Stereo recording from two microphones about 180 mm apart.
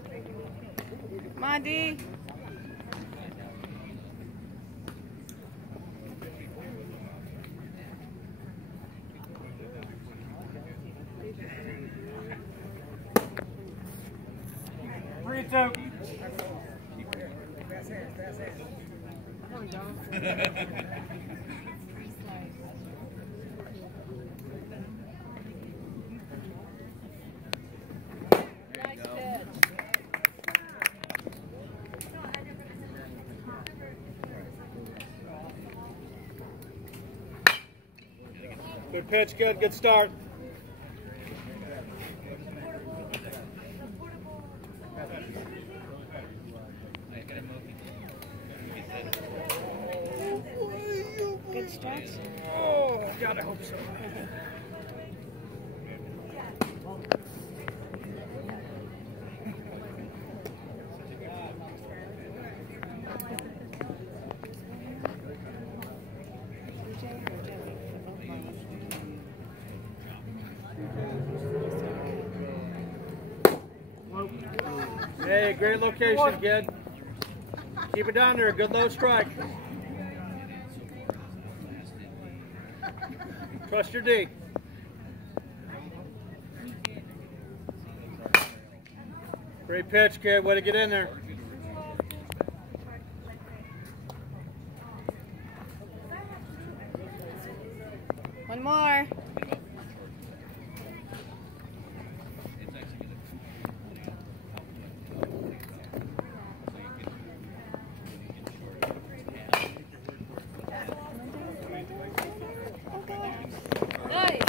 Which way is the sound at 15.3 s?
30° left (ahead or behind).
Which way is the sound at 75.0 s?
70° right (ahead or behind).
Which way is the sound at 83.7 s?
65° right (ahead or behind).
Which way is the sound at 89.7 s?
65° right (ahead or behind).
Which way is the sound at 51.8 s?
60° right (ahead or behind).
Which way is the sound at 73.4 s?
15° left (ahead or behind).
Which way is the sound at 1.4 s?
40° right (ahead or behind).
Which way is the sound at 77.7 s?
65° right (ahead or behind).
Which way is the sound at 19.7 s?
65° right (ahead or behind).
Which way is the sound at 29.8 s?
70° right (ahead or behind).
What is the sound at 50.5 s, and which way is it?
Children playing, 65° right (ahead or behind).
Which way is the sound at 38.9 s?
65° right (ahead or behind).